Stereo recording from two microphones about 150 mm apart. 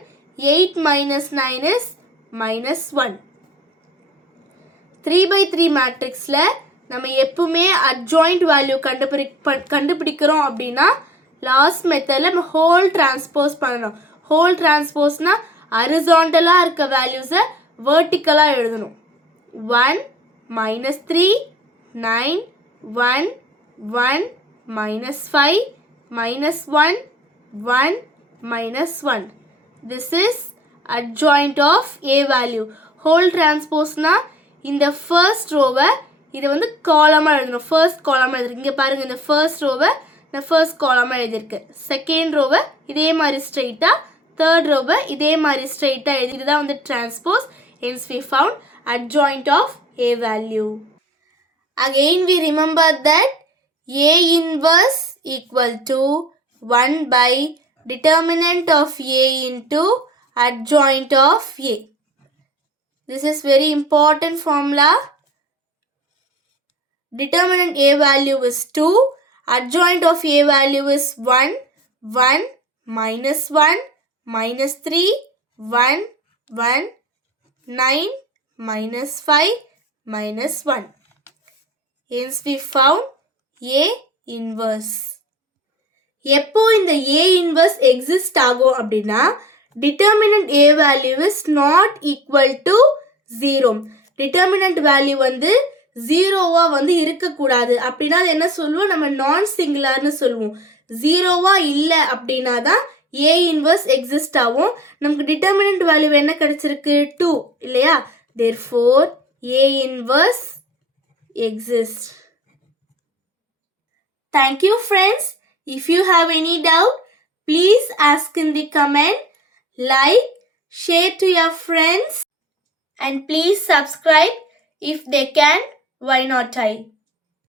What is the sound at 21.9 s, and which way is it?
A woman's voice, 15° right (ahead or behind).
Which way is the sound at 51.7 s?
25° right (ahead or behind).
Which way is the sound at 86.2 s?
20° right (ahead or behind).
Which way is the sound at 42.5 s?
10° right (ahead or behind).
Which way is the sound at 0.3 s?
20° right (ahead or behind).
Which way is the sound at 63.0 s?
25° right (ahead or behind).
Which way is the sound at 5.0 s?
20° right (ahead or behind).